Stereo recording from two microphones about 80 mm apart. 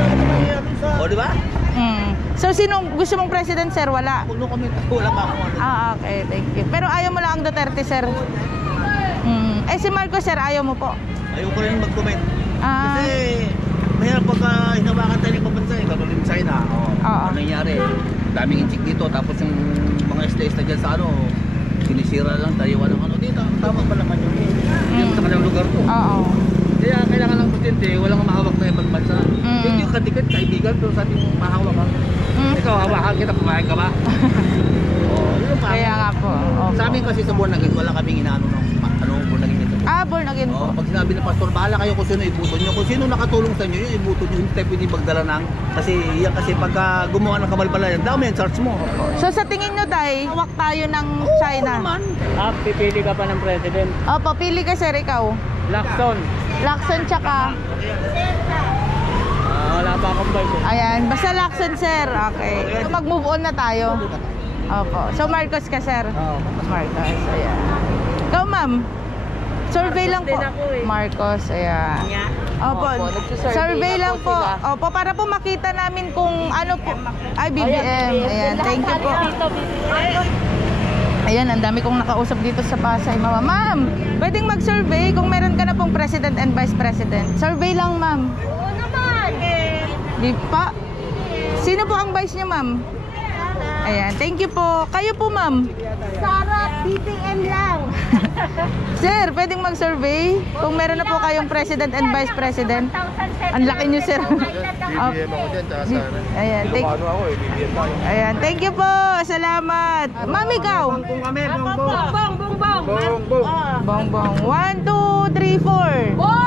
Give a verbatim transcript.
O, di ba? Mm. So, sinong gusto mong president, sir? Wala? Wala kami, wala pa ako. Ah, okay, thank you. Pero ayaw mo lang ang Duterte, sir? Mm. Eh, si Marcos, sir, ayaw mo po? Ayaw ko rin mag-comment. Ah. Kasi, mahirap pagka hinawakan tayo ng pabansa, eh, katulad yung China. O, ano nangyari? Daming inchik dito, tapos yung mga isla-isla dyan sa ano, sinisira lang tayo ng ano dito. Tama pa naman yun. Hindi mo sa kanyang lugar to. Oo. Kaya kailangan ng presidente, walang mahawak na ibang bansa. Mm. Hindi yung katikat, kaibigan, pero sa ating mahawak ka. Mm. Ikaw, hawakan kita, pumayag ka ba? Oh, yun pa. Kaya nga po. Okay. Sa amin kasi sa Born Again, wala kaming inaano ng ano, Born Again ito. Ah, Born Again po. Oh, pag sinabi ng pastor, bahala kayo kung sino ibuto nyo. Kung sino nakatulong sa inyo, yung ibuto nyo, hindi tayo pwede magdala ng. Kasi yan kasi pagka gumawa ng kamalpalayan, dami yung charge mo. So sa tingin nyo, Day, hawak tayo ng China? Oo naman. Ah, pipili ka pa ng president? Opo, pili ka, sir, ikaw. Lacson. Lacson tsaka? Uh, wala pa akong vibe. Ayan, basta Lacson, sir. Okay. So mag-move on na tayo. Opo. So Marcos ka, sir? Oo. Marcos, ayan. Ikaw, ma'am? Survey lang po. Marcos, ayan. Opo, survey lang po. Opo, para po makita namin kung ano po. Ay, B B M. Ayan, thank you po. Ayan, ang dami kong nakausap dito sa Pasay, mama. Ma'am, pwedeng mag-survey kung meron ka na pong president and vice president. Survey lang, ma'am. Oo naman. Di pa. Sino po ang vice niya, ma'am? Ayan, thank you po. Kayo po, ma'am? Sarah, B B M lang. Sir, pwedeng mag-survey kung meron na po kayong president and vice president. Ang laki niyo, sir. Ayan, thank you. Ayan, thank you po. Salamat. Ma'am, ikaw? Bong, bong, bong. Bong, bong. Bong, bong. One, two, three, four.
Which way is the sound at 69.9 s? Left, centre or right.
Centre.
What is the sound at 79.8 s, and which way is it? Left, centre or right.
Speech, centre.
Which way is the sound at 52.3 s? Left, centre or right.
Centre.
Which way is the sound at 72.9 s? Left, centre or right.
Centre.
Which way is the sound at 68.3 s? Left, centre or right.
Centre.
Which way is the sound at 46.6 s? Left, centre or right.
Centre.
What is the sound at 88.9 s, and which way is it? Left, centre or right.
Vehicle, centre.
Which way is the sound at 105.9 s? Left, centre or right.
Centre.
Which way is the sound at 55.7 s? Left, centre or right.
Centre.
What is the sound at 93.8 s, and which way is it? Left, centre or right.
A child's voice, centre.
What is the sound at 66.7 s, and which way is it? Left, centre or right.
Speech, centre.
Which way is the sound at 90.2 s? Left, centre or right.
Centre.